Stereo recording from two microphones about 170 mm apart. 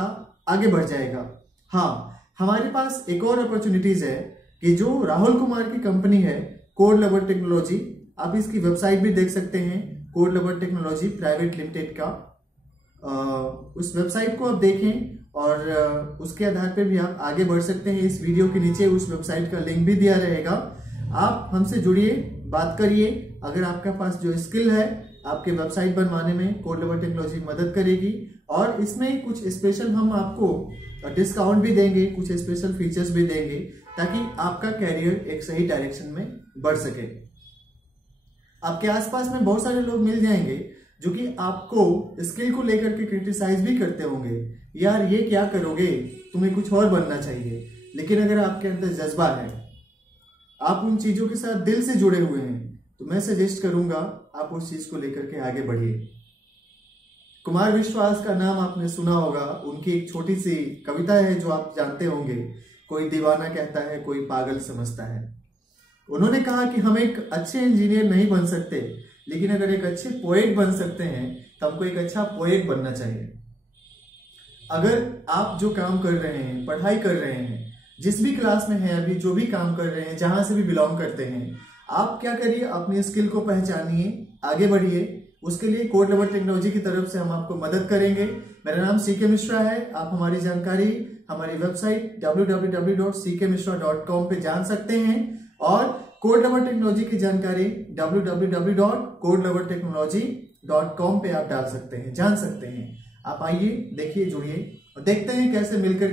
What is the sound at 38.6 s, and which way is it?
Speech, 20° right (ahead or behind).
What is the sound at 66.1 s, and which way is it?
Speech, 20° right (ahead or behind).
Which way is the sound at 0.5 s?
20° right (ahead or behind).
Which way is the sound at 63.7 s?
20° right (ahead or behind).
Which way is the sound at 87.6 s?
15° right (ahead or behind).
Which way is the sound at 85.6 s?
15° right (ahead or behind).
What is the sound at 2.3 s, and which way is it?
Speech, 20° right (ahead or behind).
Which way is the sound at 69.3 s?
15° right (ahead or behind).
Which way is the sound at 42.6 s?
15° right (ahead or behind).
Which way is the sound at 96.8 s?
15° right (ahead or behind).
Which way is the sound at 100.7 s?
15° right (ahead or behind).